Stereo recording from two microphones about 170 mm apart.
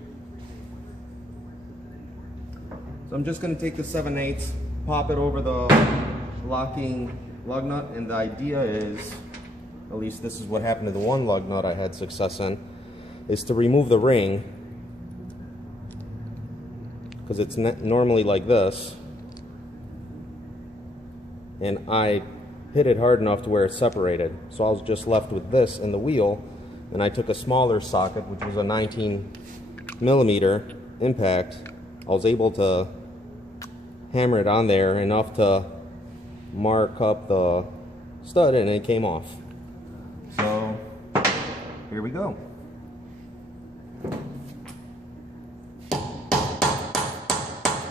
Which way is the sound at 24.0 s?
35° left (ahead or behind).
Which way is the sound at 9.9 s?
15° left (ahead or behind).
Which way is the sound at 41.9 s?
15° left (ahead or behind).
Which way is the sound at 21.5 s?
35° left (ahead or behind).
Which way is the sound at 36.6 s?
35° left (ahead or behind).